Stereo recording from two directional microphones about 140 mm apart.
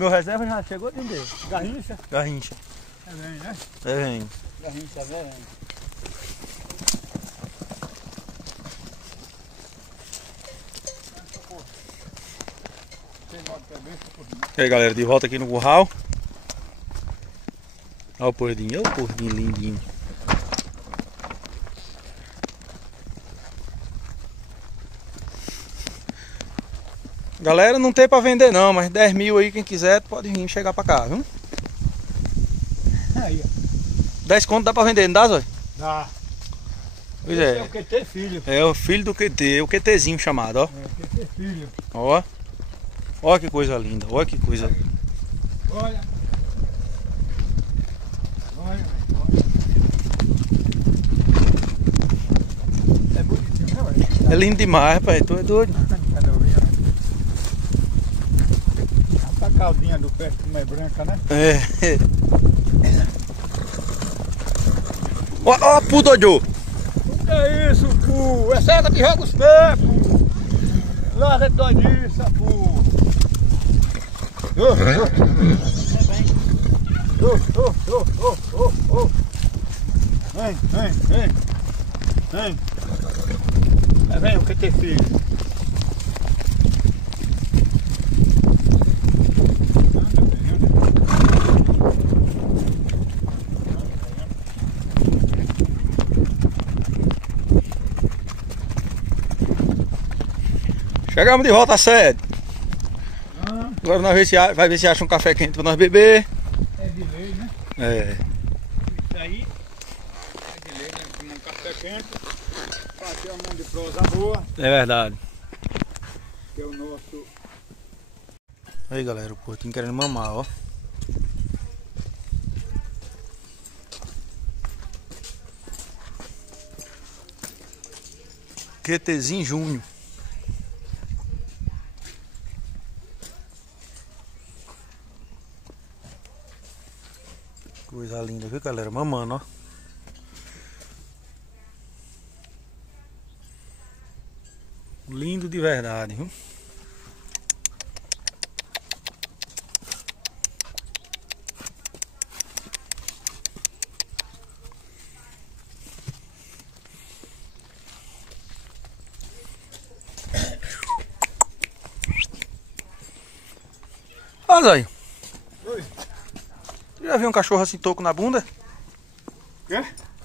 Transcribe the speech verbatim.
Meu reserva já chegou a atender. Garrincha? Garrincha. É velho, né? É velho. Garrincha é velho. E aí galera, de volta aqui no curral. Olha o pordinho, olha o pordinho lindinho. Galera, não tem pra vender não, mas dez mil aí, quem quiser pode vir chegar pra cá, viu? Aí, ó. dez conto dá pra vender, não dá, Zói? Dá. Pois é. É o Q T filho. É o filho do Q T, o QTzinho chamado, ó. É o Q T filho. Ó. Olha que coisa linda, olha que coisa. Olha. Olha, olha. É bonitinho, né, velho? É lindo demais, pai, tu é doido. A caldinha do pé como é branca, né? É. Ó, ó, pu, doido! O que é isso, pu? É cega de joga os pés, pu! Larga de doidiça, pu! Ô, ô, ô, ô, ô, ô! Vem, vem, vem! Vem! É, vem, o que tem filho? Chegamos de volta a sede. Ah. Agora nós ver se, vai ver se acha um café quente para nós beber. É de lei, né? É. Isso aí é de lei, né? Um café quente. Fazer uma mão de prosa boa. É verdade. Que é o nosso. Aí galera, o portinho querendo mamar, ó. QTzinho Júnior. Coisa linda, viu galera? Mamando, ó. Lindo de verdade, viu? Olha aí. Oi. Já viu um cachorro assim toco na bunda? Quê?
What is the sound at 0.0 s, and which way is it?
Speech, 25° left (ahead or behind).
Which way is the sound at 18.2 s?
10° right (ahead or behind).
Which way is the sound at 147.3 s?
5° right (ahead or behind).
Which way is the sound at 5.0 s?
50° left (ahead or behind).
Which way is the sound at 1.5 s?
15° left (ahead or behind).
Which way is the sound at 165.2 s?
10° left (ahead or behind).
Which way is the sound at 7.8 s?
35° right (ahead or behind).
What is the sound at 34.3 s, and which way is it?
Speech, 10° right (ahead or behind).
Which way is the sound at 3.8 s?
20° left (ahead or behind).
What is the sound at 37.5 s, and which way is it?
Speech, 5° left (ahead or behind).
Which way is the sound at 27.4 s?
10° right (ahead or behind).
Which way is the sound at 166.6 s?
10° right (ahead or behind).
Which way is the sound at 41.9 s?
Centre (ahead or behind).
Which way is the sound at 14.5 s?
10° right (ahead or behind).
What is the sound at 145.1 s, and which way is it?
Speech, 10° right (ahead or behind).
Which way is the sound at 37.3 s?
10° right (ahead or behind).